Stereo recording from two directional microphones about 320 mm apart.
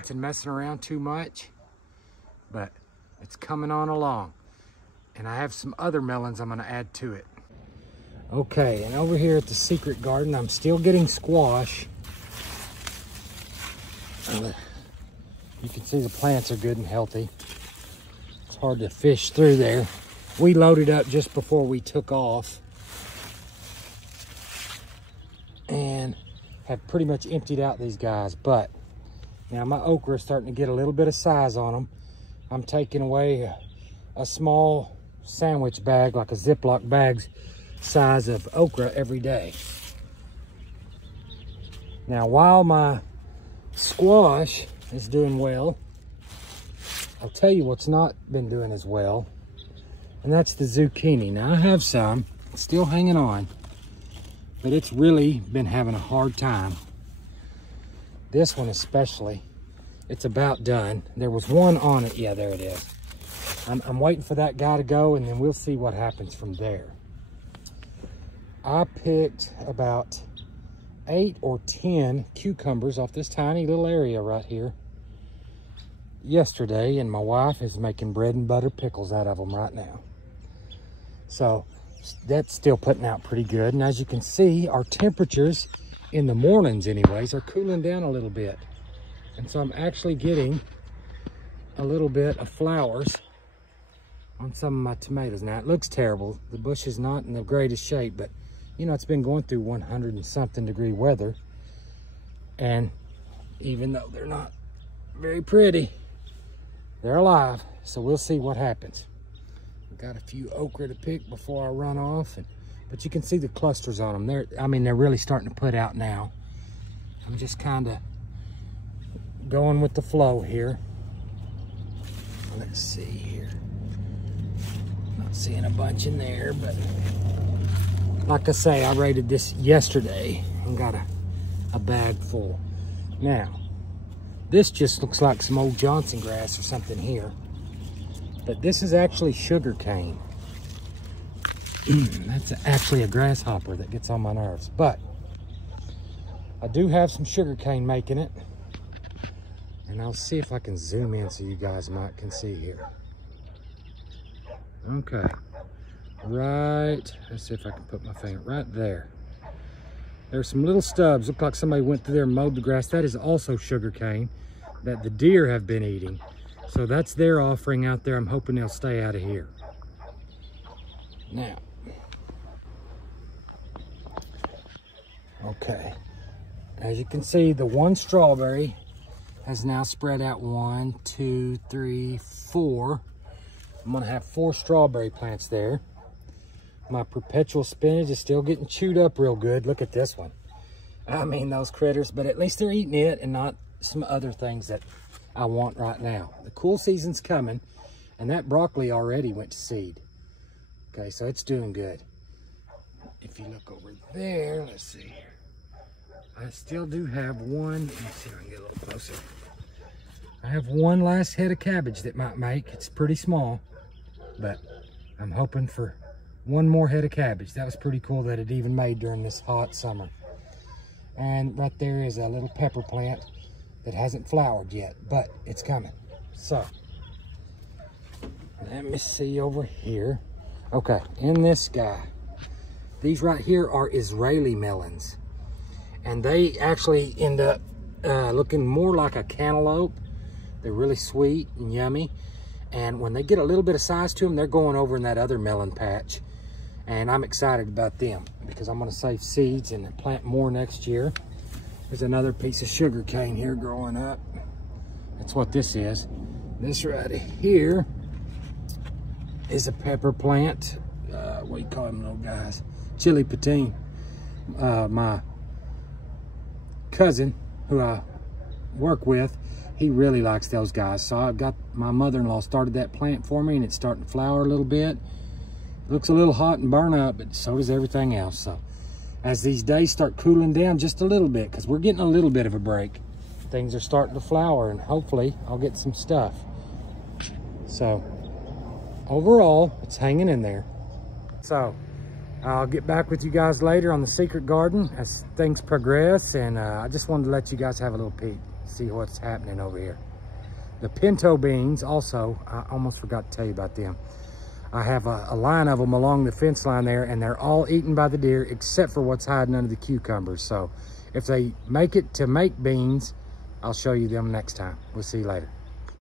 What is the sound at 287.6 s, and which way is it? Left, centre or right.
Speech, right.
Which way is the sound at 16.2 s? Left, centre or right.
Right.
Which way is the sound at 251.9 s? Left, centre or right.
Centre.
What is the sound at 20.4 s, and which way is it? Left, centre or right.
Speech, right.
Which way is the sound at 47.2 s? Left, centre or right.
Right.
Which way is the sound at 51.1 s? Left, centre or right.
Right.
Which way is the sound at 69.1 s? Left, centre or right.
Centre.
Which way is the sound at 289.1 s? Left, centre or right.
Right.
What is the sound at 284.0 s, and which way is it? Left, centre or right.
Speech, centre.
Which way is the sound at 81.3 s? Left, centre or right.
Right.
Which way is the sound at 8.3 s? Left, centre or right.
Right.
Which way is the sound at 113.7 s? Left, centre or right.
Centre.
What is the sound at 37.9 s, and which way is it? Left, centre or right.
Speech, right.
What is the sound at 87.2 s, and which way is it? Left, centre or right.
Speech, right.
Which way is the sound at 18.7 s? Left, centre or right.
Right.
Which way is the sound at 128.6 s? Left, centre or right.
Right.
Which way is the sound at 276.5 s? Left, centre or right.
Right.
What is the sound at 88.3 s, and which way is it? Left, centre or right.
Speech, centre.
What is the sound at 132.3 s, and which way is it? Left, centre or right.
Speech, right.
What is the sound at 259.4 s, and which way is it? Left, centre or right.
Speech, centre.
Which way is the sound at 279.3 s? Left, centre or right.
Centre.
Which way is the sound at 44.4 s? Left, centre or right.
Centre.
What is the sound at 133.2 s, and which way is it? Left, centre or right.
Speech, centre.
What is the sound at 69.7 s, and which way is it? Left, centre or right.
Speech, right.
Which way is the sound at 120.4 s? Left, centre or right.
Centre.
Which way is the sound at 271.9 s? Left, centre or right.
Centre.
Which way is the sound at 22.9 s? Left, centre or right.
Centre.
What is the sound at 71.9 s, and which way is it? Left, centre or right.
Speech, right.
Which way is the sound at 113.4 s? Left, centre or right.
Right.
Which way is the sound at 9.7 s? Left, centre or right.
Right.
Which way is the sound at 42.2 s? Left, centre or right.
Right.